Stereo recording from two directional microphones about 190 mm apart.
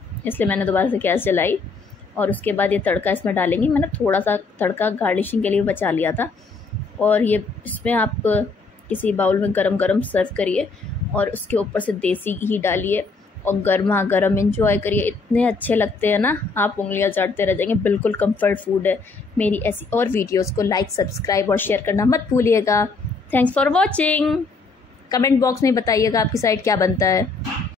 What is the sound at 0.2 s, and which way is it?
A woman's voice, 10° left (ahead or behind).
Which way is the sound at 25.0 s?
20° left (ahead or behind).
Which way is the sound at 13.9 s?
10° left (ahead or behind).